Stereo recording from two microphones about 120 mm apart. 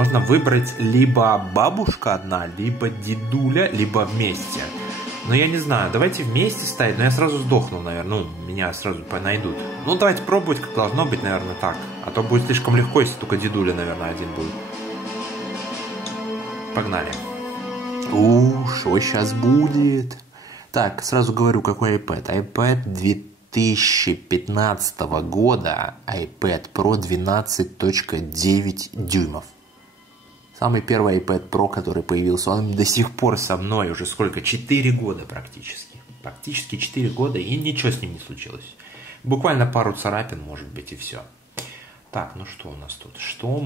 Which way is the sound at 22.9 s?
30° right (ahead or behind).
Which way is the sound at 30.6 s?
30° right (ahead or behind).